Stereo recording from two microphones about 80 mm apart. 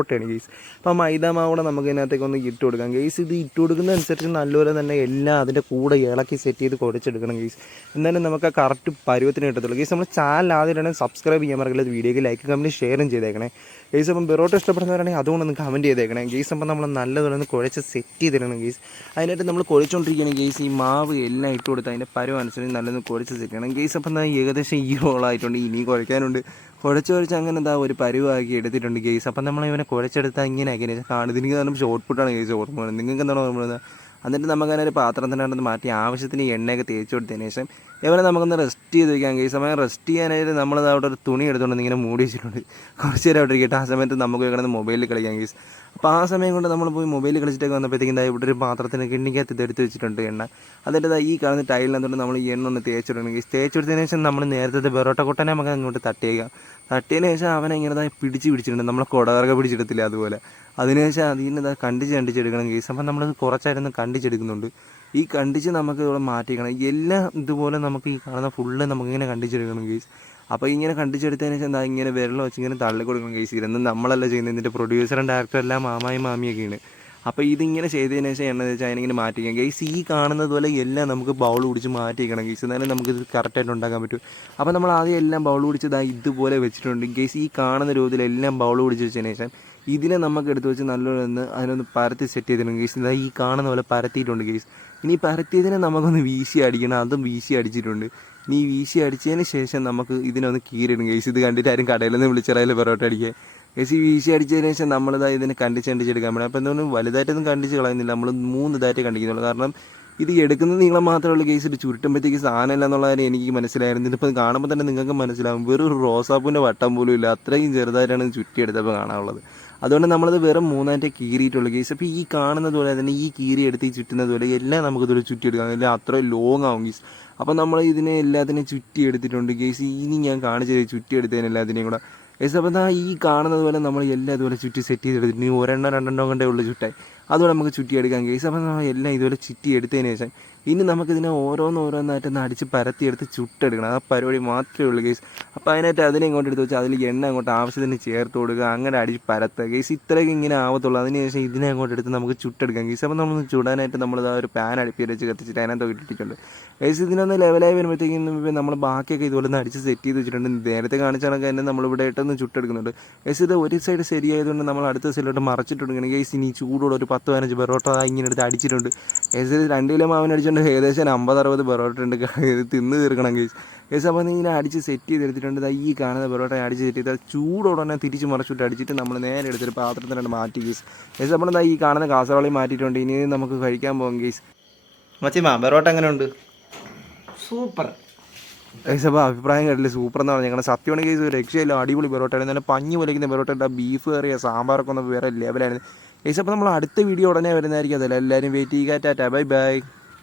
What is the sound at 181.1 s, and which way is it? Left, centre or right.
Speech, left.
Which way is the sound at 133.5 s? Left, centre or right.
Left.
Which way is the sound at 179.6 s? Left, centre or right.
Left.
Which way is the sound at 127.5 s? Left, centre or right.
Left.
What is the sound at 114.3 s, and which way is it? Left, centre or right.
A man's voice, left.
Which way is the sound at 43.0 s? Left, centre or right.
Left.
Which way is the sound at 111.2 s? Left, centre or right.
Left.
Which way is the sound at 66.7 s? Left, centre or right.
Left.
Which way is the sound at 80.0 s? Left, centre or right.
Left.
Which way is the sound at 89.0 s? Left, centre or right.
Left.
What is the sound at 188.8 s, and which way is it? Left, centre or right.
A man's voice, left.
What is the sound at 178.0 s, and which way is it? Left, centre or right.
A man's voice, left.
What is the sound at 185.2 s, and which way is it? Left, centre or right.
A man's voice, centre.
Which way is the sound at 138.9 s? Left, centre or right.
Left.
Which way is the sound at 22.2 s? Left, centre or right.
Left.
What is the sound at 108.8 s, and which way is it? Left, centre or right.
A man's voice, left.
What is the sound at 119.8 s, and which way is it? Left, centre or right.
A man's voice, left.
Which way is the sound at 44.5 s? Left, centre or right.
Left.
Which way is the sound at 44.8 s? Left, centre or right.
Left.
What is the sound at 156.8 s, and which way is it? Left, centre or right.
A man's voice, left.